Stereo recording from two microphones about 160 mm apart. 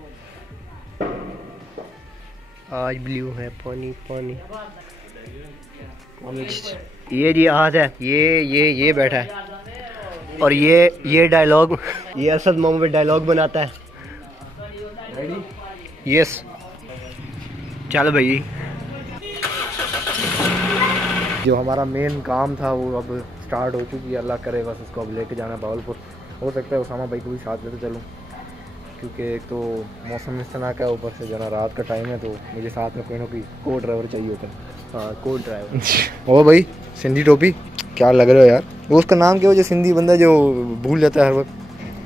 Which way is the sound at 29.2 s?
10° right (ahead or behind).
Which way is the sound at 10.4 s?
15° right (ahead or behind).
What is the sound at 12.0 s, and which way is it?
A man's voice, 45° right (ahead or behind).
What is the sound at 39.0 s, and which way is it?
Speech, 20° right (ahead or behind).